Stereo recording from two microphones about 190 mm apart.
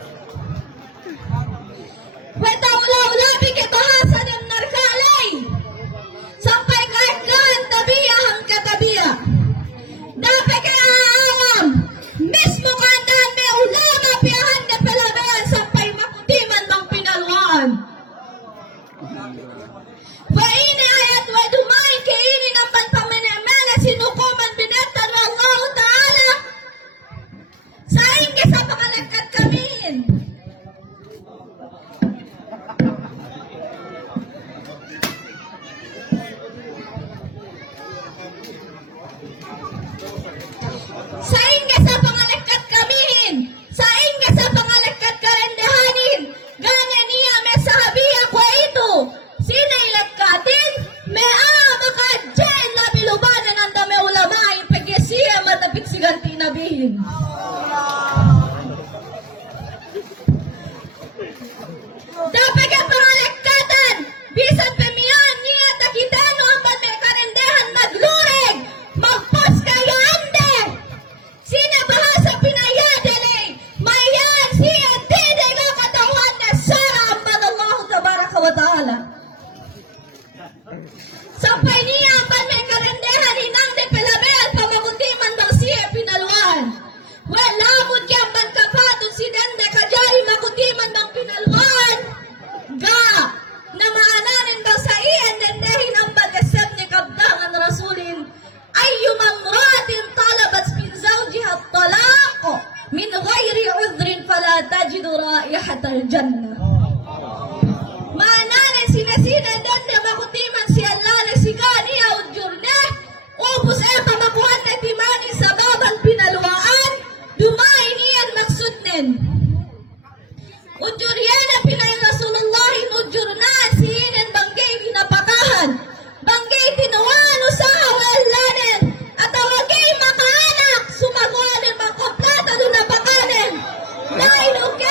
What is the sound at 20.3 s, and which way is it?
Child singing, 60° right (ahead or behind).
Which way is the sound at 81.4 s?
60° right (ahead or behind).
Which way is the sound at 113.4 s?
65° right (ahead or behind).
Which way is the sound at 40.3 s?
60° right (ahead or behind).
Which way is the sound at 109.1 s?
65° right (ahead or behind).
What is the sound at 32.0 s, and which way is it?
Chatter, 60° right (ahead or behind).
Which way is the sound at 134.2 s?
65° right (ahead or behind).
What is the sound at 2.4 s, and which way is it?
Music, 55° right (ahead or behind).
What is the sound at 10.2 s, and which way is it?
Child singing, 55° right (ahead or behind).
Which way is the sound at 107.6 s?
60° right (ahead or behind).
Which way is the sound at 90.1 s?
60° right (ahead or behind).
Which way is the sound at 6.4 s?
60° right (ahead or behind).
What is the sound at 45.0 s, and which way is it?
Child singing, 60° right (ahead or behind).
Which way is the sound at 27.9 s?
65° right (ahead or behind).